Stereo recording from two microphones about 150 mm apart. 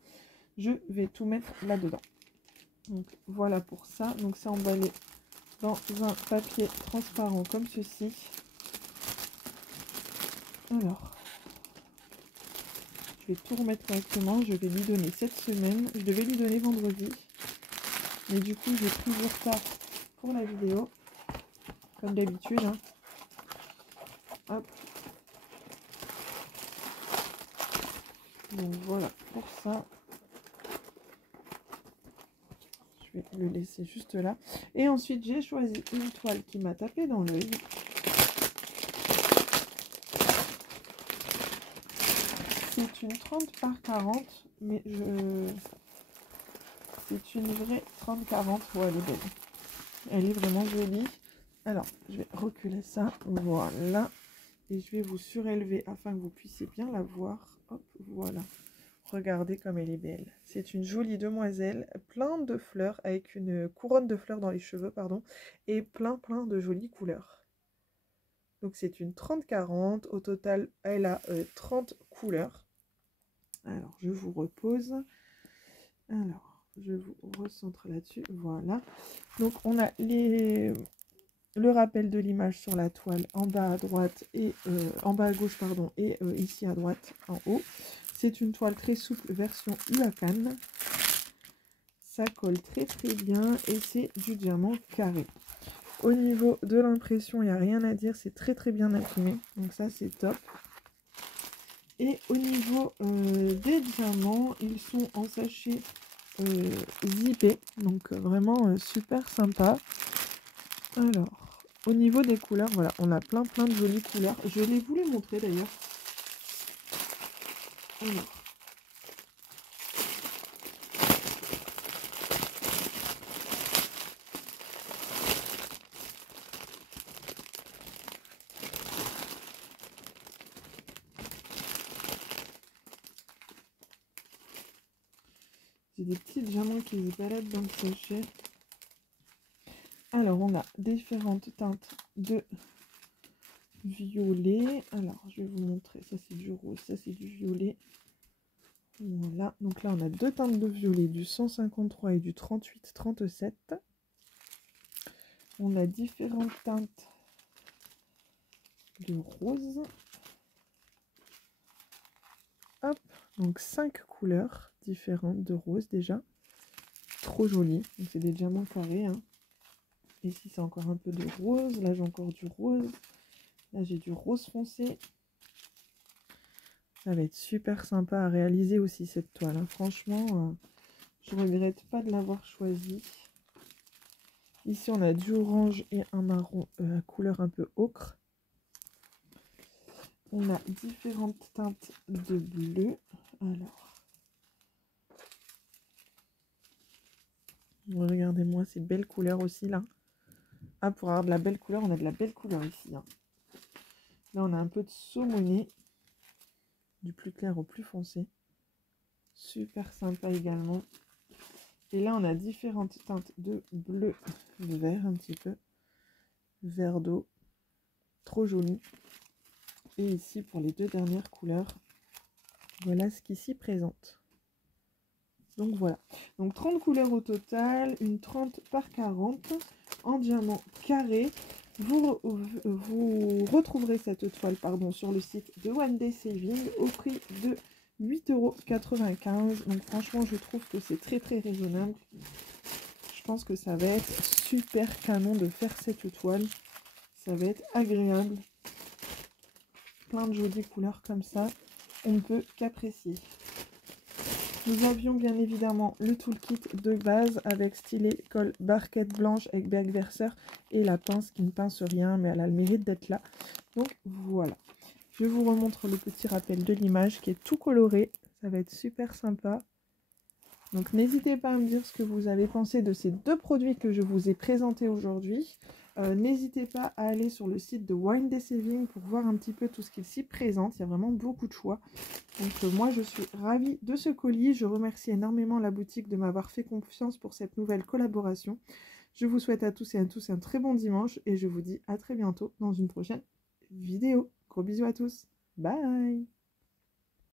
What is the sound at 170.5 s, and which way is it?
Speech, 35° left (ahead or behind).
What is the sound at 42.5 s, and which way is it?
Speech, 60° left (ahead or behind).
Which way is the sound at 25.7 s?
45° left (ahead or behind).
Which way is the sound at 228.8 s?
50° left (ahead or behind).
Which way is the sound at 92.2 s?
35° left (ahead or behind).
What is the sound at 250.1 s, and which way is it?
Speech, 55° left (ahead or behind).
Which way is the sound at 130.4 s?
50° left (ahead or behind).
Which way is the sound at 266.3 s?
25° left (ahead or behind).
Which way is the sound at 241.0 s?
45° left (ahead or behind).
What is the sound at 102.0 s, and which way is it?
Speech, 55° left (ahead or behind).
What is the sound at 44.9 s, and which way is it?
Speech, 45° left (ahead or behind).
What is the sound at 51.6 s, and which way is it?
Speech, 25° left (ahead or behind).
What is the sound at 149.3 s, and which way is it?
Speech, 35° left (ahead or behind).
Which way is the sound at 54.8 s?
35° left (ahead or behind).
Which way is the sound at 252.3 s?
45° left (ahead or behind).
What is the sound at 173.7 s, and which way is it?
Speech, 55° left (ahead or behind).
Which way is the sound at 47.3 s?
35° left (ahead or behind).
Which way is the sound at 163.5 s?
25° left (ahead or behind).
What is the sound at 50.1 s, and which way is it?
Speech, 40° left (ahead or behind).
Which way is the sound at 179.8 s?
35° left (ahead or behind).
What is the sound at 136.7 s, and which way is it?
Crumpling, 50° left (ahead or behind).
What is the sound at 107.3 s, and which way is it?
Speech, 30° left (ahead or behind).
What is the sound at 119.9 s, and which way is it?
Crumpling, 45° left (ahead or behind).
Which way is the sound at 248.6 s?
55° left (ahead or behind).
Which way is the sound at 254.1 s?
55° left (ahead or behind).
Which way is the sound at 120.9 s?
50° left (ahead or behind).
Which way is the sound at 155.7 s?
40° left (ahead or behind).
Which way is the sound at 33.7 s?
35° left (ahead or behind).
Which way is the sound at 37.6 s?
50° left (ahead or behind).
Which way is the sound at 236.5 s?
55° left (ahead or behind).